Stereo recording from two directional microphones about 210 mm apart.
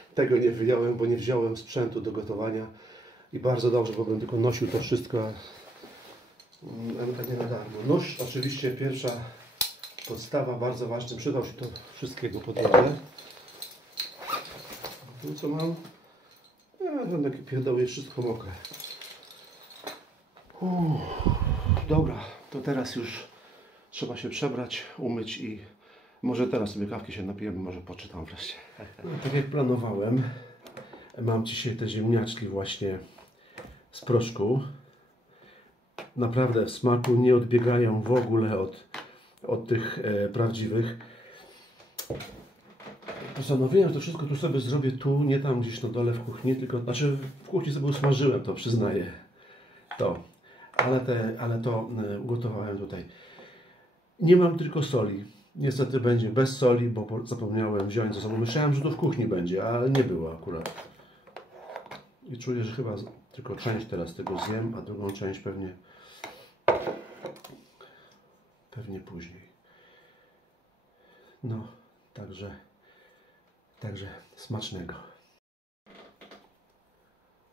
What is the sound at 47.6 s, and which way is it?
Speech, 25° left (ahead or behind).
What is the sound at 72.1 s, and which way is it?
Speech, 20° left (ahead or behind).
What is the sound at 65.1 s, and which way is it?
Speech, 20° left (ahead or behind).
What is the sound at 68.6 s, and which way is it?
Speech, 20° left (ahead or behind).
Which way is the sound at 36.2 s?
25° left (ahead or behind).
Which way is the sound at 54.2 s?
25° left (ahead or behind).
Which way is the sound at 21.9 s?
Centre (ahead or behind).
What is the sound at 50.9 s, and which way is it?
Speech, 20° left (ahead or behind).